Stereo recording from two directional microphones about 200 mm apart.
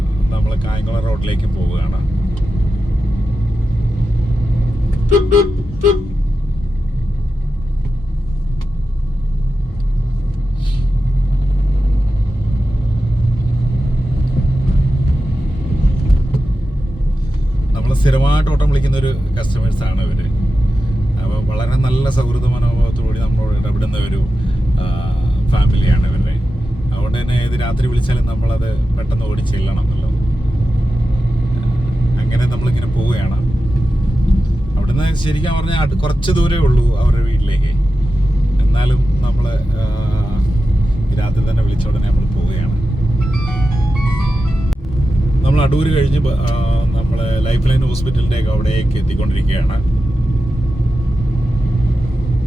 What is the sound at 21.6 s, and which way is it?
Speech, 20° left (ahead or behind).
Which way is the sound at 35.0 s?
25° left (ahead or behind).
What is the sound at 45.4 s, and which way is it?
Speech, 25° left (ahead or behind).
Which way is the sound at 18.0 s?
20° left (ahead or behind).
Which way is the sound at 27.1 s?
25° left (ahead or behind).